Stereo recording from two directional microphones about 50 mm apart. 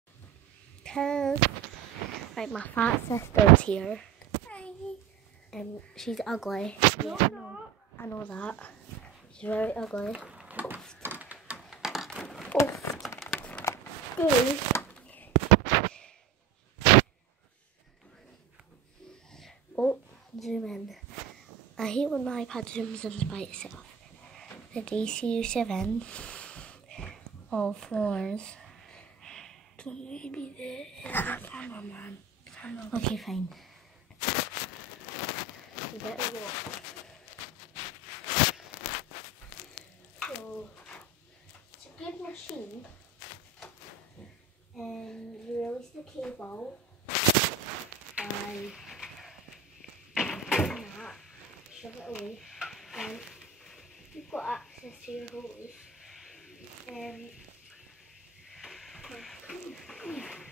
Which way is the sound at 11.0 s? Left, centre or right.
Right.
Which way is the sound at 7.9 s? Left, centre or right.
Left.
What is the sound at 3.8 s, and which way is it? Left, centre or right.
Speech, centre.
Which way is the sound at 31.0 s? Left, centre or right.
Left.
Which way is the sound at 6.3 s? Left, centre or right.
Centre.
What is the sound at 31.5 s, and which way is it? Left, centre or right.
Speech, left.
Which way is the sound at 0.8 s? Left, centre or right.
Centre.